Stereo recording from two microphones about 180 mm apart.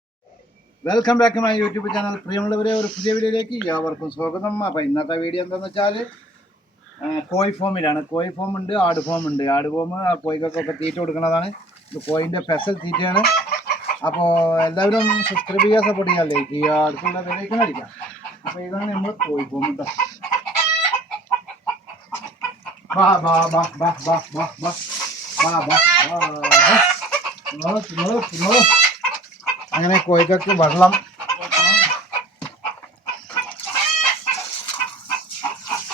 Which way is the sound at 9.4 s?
30° left (ahead or behind).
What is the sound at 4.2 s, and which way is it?
Speech, 10° left (ahead or behind).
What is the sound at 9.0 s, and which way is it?
Speech, 10° left (ahead or behind).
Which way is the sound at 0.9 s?
25° left (ahead or behind).